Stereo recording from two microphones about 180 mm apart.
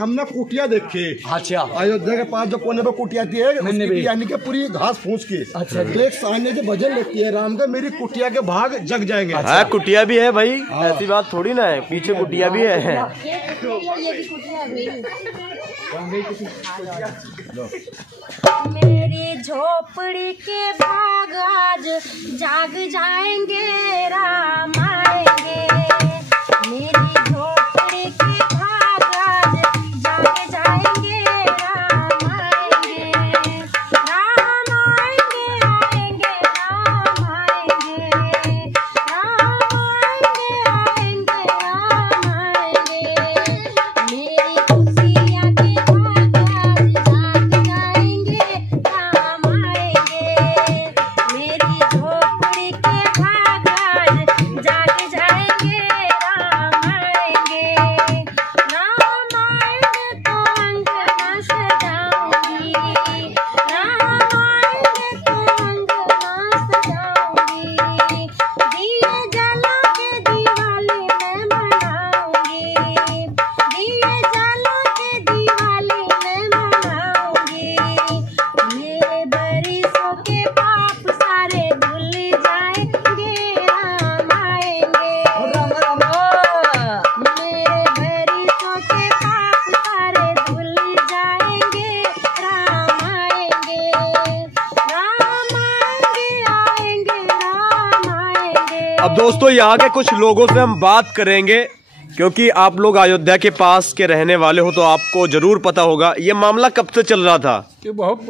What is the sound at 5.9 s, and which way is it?
Speech, 40° right (ahead or behind).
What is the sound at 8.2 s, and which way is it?
A man's voice, 5° left (ahead or behind).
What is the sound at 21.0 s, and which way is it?
Music, 20° right (ahead or behind).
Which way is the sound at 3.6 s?
Centre (ahead or behind).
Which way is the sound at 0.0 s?
5° right (ahead or behind).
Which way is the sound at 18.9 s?
15° right (ahead or behind).